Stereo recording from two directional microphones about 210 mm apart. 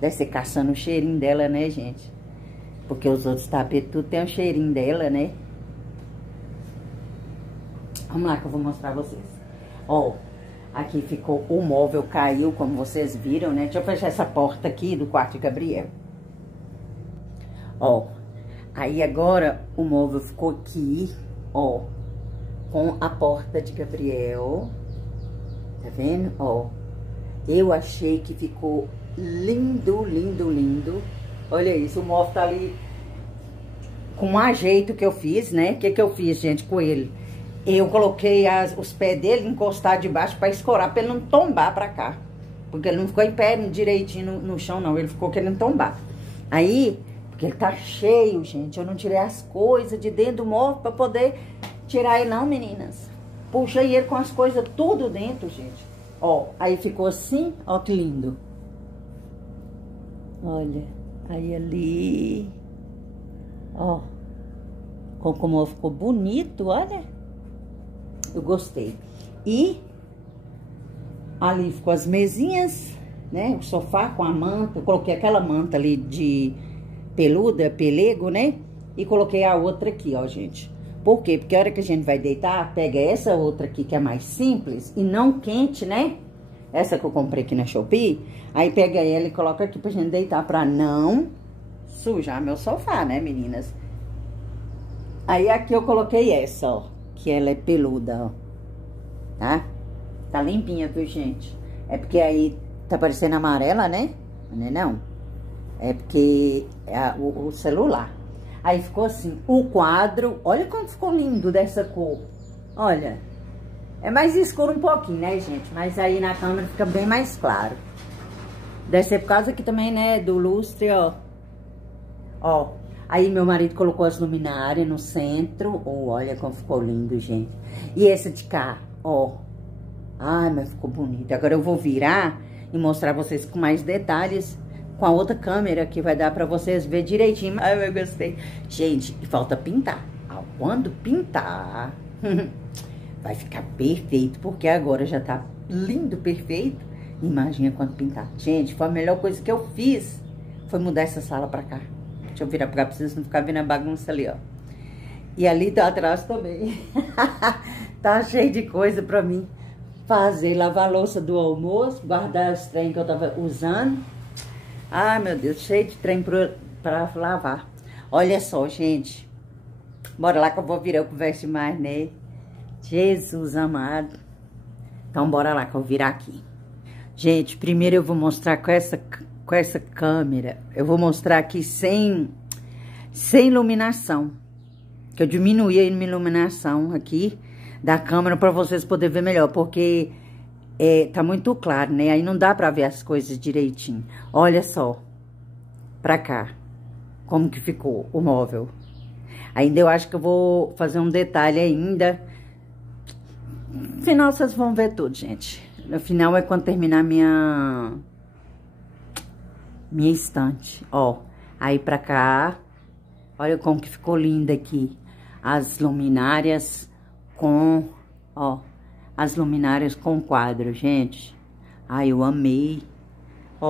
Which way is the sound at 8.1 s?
10° left (ahead or behind).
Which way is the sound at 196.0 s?
10° left (ahead or behind).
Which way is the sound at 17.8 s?
10° left (ahead or behind).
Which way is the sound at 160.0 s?
20° right (ahead or behind).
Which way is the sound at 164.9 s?
Centre (ahead or behind).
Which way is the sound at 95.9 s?
25° right (ahead or behind).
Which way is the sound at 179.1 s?
5° left (ahead or behind).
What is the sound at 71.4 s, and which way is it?
Speech, 30° right (ahead or behind).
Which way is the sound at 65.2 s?
30° right (ahead or behind).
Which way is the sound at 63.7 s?
35° right (ahead or behind).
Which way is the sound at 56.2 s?
20° right (ahead or behind).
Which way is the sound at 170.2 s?
5° left (ahead or behind).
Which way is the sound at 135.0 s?
Centre (ahead or behind).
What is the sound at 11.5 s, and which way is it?
Speech, 10° right (ahead or behind).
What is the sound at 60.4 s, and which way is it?
Speech, 30° right (ahead or behind).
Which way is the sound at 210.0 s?
10° left (ahead or behind).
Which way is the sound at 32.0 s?
10° right (ahead or behind).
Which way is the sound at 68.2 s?
25° right (ahead or behind).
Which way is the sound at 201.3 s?
5° left (ahead or behind).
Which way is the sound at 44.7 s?
Centre (ahead or behind).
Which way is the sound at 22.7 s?
20° right (ahead or behind).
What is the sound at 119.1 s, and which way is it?
A woman's voice, 20° left (ahead or behind).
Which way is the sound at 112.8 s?
10° right (ahead or behind).